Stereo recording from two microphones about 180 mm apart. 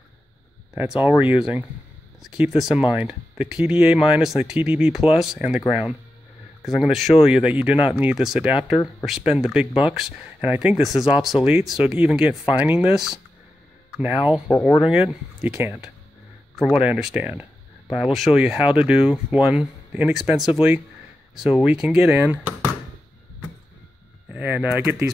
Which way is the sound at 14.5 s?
20° left (ahead or behind).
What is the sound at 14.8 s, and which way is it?
Speech, 5° right (ahead or behind).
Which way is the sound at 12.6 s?
10° right (ahead or behind).